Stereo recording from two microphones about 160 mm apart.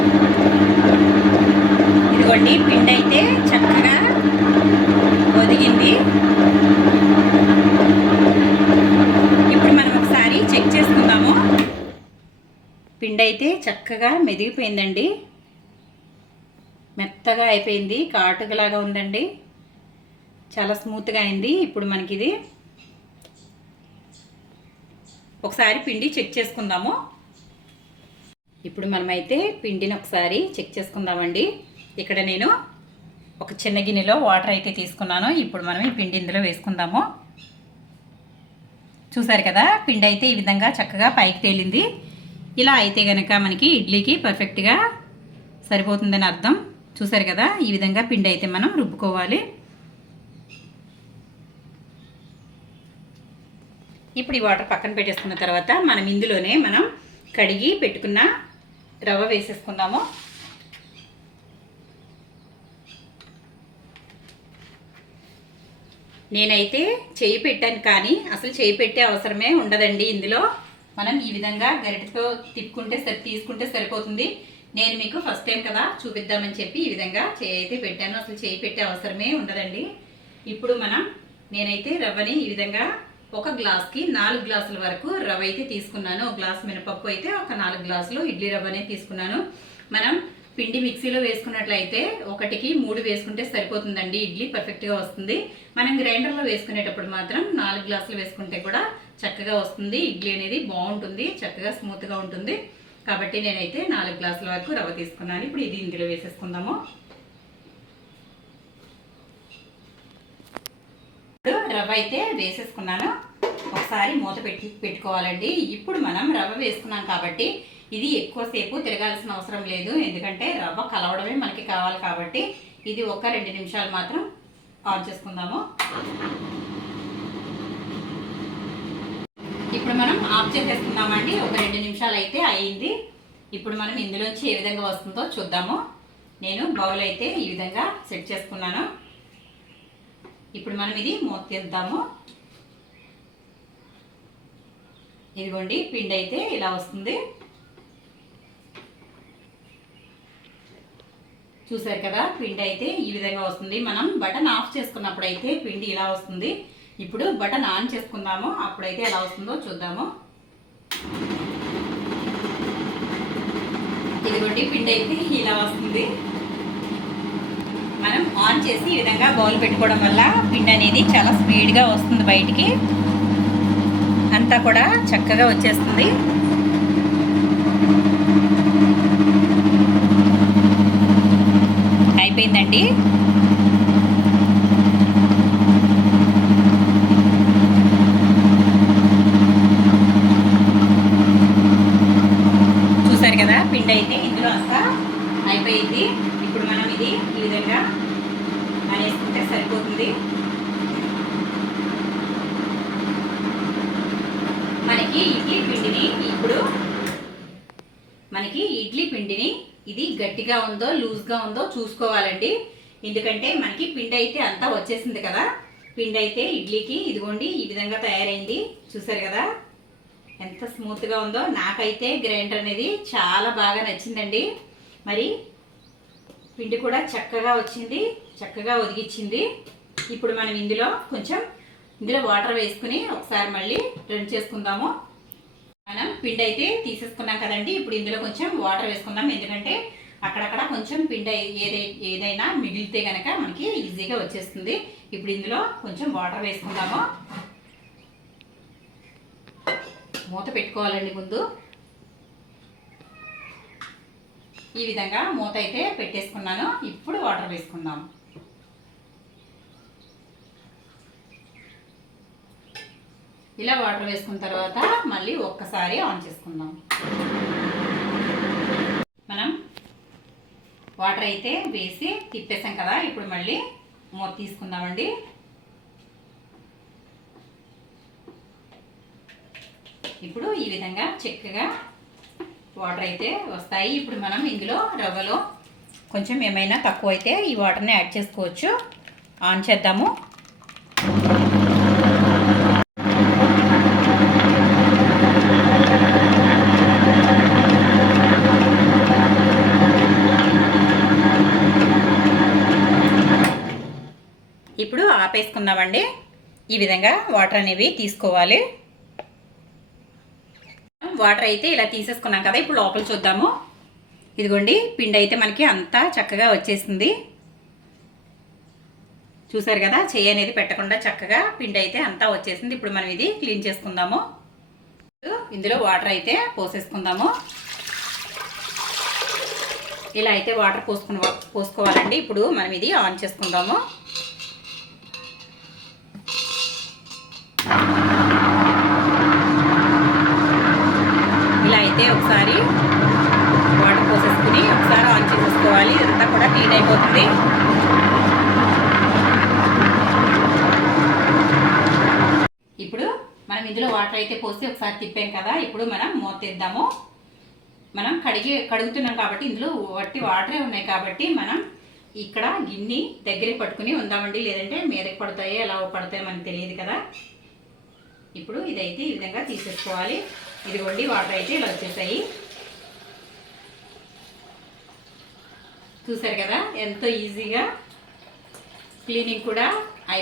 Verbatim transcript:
ఇదిగోండి పిండి అయితే చక్కగా ఒదిగింది. ఇప్పుడు మనం ఒకసారి చెక్ చేసుకుందాము. పిండి అయితే చక్కగా మెదిగిపోయిందండి, మెత్తగా అయిపోయింది, కాటుకలాగా ఉందండి, చాలా స్మూత్గా అయింది. ఇప్పుడు మనకి ఇది ఒకసారి పిండి చెక్ చేసుకుందాము. ఇప్పుడు మనమైతే పిండిని ఒకసారి చెక్ చేసుకుందామండి. ఇక్కడ నేను ఒక చిన్న గిన్నెలో వాటర్ అయితే తీసుకున్నాను. ఇప్పుడు మనం ఈ పిండి ఇందులో వేసుకుందాము. చూసారు కదా, పిండి అయితే ఈ విధంగా చక్కగా పైకి తేలింది. ఇలా అయితే కనుక మనకి ఇడ్లీకి పర్ఫెక్ట్గా సరిపోతుందని అర్థం. చూసారు కదా, ఈ విధంగా పిండి అయితే మనం రుబ్బుకోవాలి. ఇప్పుడు ఈ వాటర్ పక్కన పెట్టేసుకున్న తర్వాత మనం ఇందులోనే మనం కడిగి పెట్టుకున్న రవ్వ వేసేసుకుందాము. నేనైతే చేయి పెట్టాను, కానీ అసలు చేయి పెట్టే అవసరమే ఉండదండి. ఇందులో మనం ఈ విధంగా గరిటెతో తిప్పుకుంటే సరి తీసుకుంటే సరిపోతుంది. నేను మీకు ఫస్ట్ టైం కదా చూపిద్దామని చెప్పి ఈ విధంగా చేయి అయితే పెట్టాను. అసలు చేయి పెట్టే అవసరమే ఉండదండి. ఇప్పుడు మనం నేనైతే రవ్వని ఈ విధంగా ఒక గ్లాస్కి నాలుగు గ్లాసుల వరకు రవ్వ అయితే తీసుకున్నాను. ఒక గ్లాస్ మినపప్పు అయితే ఒక నాలుగు గ్లాసులు ఇడ్లీ రవ్వనే తీసుకున్నాను. మనం పిండి మిక్సీలో వేసుకున్నట్లయితే ఒకటికి మూడు వేసుకుంటే సరిపోతుందండి, ఇడ్లీ పర్ఫెక్ట్గా వస్తుంది. మనం గ్రైండర్లో వేసుకునేటప్పుడు మాత్రం నాలుగు గ్లాసులు వేసుకుంటే కూడా చక్కగా వస్తుంది. ఇడ్లీ అనేది బాగుంటుంది, చక్కగా స్మూత్గా ఉంటుంది. కాబట్టి నేనైతే నాలుగు గ్లాసుల వరకు రవ్వ తీసుకున్నాను. ఇప్పుడు ఇది ఇందులో వేసేసుకుందాము. రవ్వ అయితే వేసేసుకున్నాను. ఒకసారి మూత పెట్టి పెట్టుకోవాలండి. ఇప్పుడు మనం రవ్వ వేసుకున్నాం కాబట్టి ఇది ఎక్కువసేపు తిరగాల్సిన అవసరం లేదు, ఎందుకంటే రవ్వ కలవడమే మనకి కావాలి. కాబట్టి ఇది ఒక రెండు నిమిషాలు మాత్రం ఆన్ చేసుకుందాము. ఇప్పుడు మనం ఆఫ్ చేసేసుకుందామండి. ఒక రెండు నిమిషాలు అయితే అయ్యింది. ఇప్పుడు మనం ఇందులోంచి ఏ విధంగా వస్తుందో చూద్దాము. నేను బౌల్ అయితే ఈ విధంగా సెట్ చేసుకున్నాను. ఇప్పుడు మనం ఇది మూత తీద్దాము. ఇదిగోండి పిండి అయితే ఇలా వస్తుంది. చూసారు కదా, పిండి అయితే ఈ విధంగా వస్తుంది. మనం బటన్ ఆఫ్ చేసుకున్నప్పుడు అయితే పిండి ఇలా వస్తుంది. ఇప్పుడు బటన్ ఆన్ చేసుకుందాము, అప్పుడైతే ఎలా వస్తుందో చూద్దాము. ఇదిగోండి పిండి అయితే ఇలా వస్తుంది. మనం ఆన్ చేసి ఈ విధంగా బౌల్ పెట్టుకోవడం వల్ల పిండి అనేది చాలా స్పీడ్గా వస్తుంది, బయటికి అంతా కూడా చక్కగా వచ్చేస్తుంది. అయిపోయిందండి. చూసారు కదా, పిండి అయితే ఇందులో అంతా అయిపోయింది. ఇప్పుడు మనం ఇది ఈ విధంగా అనేసుకుంటే సరిపోతుంది. మనకి ఇడ్లీ పిండిని ఇప్పుడు మనకి ఇడ్లీ పిండిని ఇది గట్టిగా ఉందో లూజ్గా ఉందో చూసుకోవాలండి. ఎందుకంటే మనకి పిండి అయితే అంతా వచ్చేసింది కదా, పిండి అయితే ఇడ్లీకి ఇదిగోండి ఈ విధంగా తయారైంది. చూసారు కదా ఎంత స్మూత్గా ఉందో. నాకైతే గ్రైండర్ అనేది చాలా బాగా నచ్చిందండి. మరి పిండి కూడా చక్కగా వచ్చింది, చక్కగా ఒదిగిచ్చింది. ఇప్పుడు మనం ఇందులో కొంచెం ఇందులో వాటర్ వేసుకుని ఒకసారి మళ్ళీ రన్ చేసుకుందాము. మనం పిండి అయితే తీసేసుకున్నాం కదండి, ఇప్పుడు ఇందులో కొంచెం వాటర్ వేసుకుందాం. ఎందుకంటే అక్కడక్కడ కొంచెం పిండి ఏదై ఏదైనా మిగిలితే కనుక మనకి ఈజీగా వచ్చేస్తుంది. ఇప్పుడు ఇందులో కొంచెం వాటర్ వేసుకుందాము. మూత పెట్టుకోవాలండి ముందు. ఈ విధంగా మూత అయితే పెట్టేసుకున్నాను. ఇప్పుడు వాటర్ వేసుకుందాం. ఇలా వాటర్ వేసుకున్న తర్వాత మళ్ళీ ఒక్కసారి ఆన్ చేసుకుందాం. మనం వాటర్ అయితే వేసి తిప్పేసాం కదా, ఇప్పుడు మళ్ళీ మూత తీసుకుందామండి. ఇప్పుడు ఈ విధంగా చక్కగా వాటర్ అయితే వస్తాయి. ఇప్పుడు మనం ఇందులో రవ్వలో కొంచెం ఏమైనా తక్కువ అయితే ఈ వాటర్ని యాడ్ చేసుకోవచ్చు. ఆన్ చేద్దాము. ఇప్పుడు ఆపేసుకుందామండి. ఈ విధంగా వాటర్ అనేవి తీసుకోవాలి. వాటర్ అయితే ఇలా తీసేసుకున్నాం కదా, ఇప్పుడు లోపల చూద్దాము. ఇదిగోండి పిండి అయితే మనకి అంతా చక్కగా వచ్చేసింది. చూసారు కదా, చెయ్యి అనేది పెట్టకుండా చక్కగా పిండి అయితే అంతా వచ్చేసింది. ఇప్పుడు మనం ఇది క్లీన్ చేసుకుందాము. ఇందులో వాటర్ అయితే పోసేసుకుందాము. ఇలా అయితే వాటర్ పోసుకుని పోసుకోవాలండి. ఇప్పుడు మనం ఇది ఆన్ చేసుకుందాము. ఇలా అయితే ఒకసారి వాటర్ పోసేసుకుని ఒకసారి ఆన్ చేసేసుకోవాలి. ఇదంతా కూడా క్లీన్ అయిపోతుంది. ఇప్పుడు మనం ఇందులో వాటర్ అయితే పోసి ఒకసారి తిప్పాం కదా, ఇప్పుడు మనం మూత తీద్దాము. మనం కడిగి కడుగుతున్నాం కాబట్టి ఇందులో వట్టి వాటరే ఉన్నాయి కాబట్టి మనం ఇక్కడ గిన్నె దగ్గరికి పట్టుకుని ఉందామండి, లేదంటే మీదకి పడతాయో ఎలా పడతాయో మనకు తెలియదు కదా. ఇప్పుడు ఇదైతే ఈ విధంగా తీసేసుకోవాలి. ఇదిగోండి వాటర్ అయితే ఇలా వచ్చేసాయి. చూసారు కదా ఎంతో ఈజీగా క్లీనింగ్ కూడా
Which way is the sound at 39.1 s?
15° left (ahead or behind).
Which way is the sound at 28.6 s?
50° left (ahead or behind).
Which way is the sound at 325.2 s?
65° left (ahead or behind).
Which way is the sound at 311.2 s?
65° left (ahead or behind).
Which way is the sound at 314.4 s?
55° left (ahead or behind).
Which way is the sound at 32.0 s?
80° left.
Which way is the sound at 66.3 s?
90° left.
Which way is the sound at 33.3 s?
50° left (ahead or behind).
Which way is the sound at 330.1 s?
50° left (ahead or behind).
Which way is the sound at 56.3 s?
55° left (ahead or behind).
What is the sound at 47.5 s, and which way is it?
A woman's voice, 25° left (ahead or behind).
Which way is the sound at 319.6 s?
50° left (ahead or behind).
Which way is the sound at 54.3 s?
80° left.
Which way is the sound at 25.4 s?
65° left (ahead or behind).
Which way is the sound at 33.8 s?
30° left (ahead or behind).